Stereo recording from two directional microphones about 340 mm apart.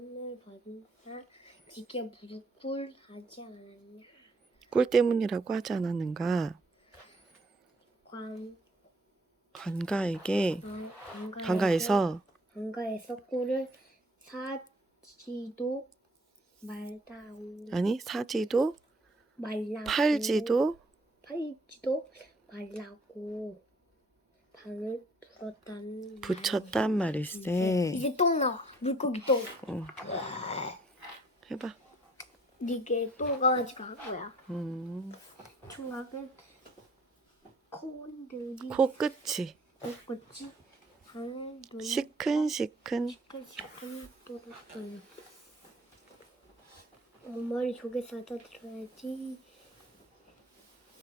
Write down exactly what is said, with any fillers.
오늘 받나 지게 무릎 꿇 하지 않았냐? 꿀 때문이라고 하지 않았는가? 관 관가에게 어, 관가에서, 관가에서 관가에서 꿀을 사지도 말다오. 아니 사지도 말라고 팔지도 팔지도 말라고 방을 불었단 붙였단 말일세. 이제 똥 나와. 물고기 똥. 어. 해봐. 이게 똥강아지가 한 거야. 음. 총각은 코들이 코끝이 코끝이 방을 시큰시큰 시큰시큰 돌았어요. 엄마를 조개 싸다 들어야지.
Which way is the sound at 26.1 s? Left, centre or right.
Centre.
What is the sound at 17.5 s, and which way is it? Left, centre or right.
Speech, centre.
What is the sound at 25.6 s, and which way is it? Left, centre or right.
Speech, centre.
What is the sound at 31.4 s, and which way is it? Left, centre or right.
Speech, centre.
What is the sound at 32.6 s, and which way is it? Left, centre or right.
Speech, left.